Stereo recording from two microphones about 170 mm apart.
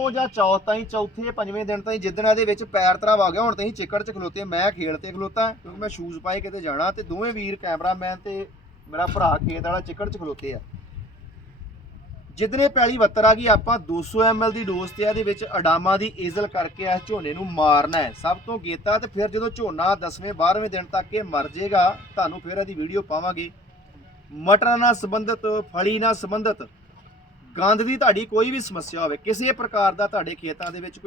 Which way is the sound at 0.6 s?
40° left (ahead or behind).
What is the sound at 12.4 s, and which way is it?
Speech, 40° left (ahead or behind).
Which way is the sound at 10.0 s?
35° left (ahead or behind).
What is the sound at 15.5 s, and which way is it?
A man's voice, 40° left (ahead or behind).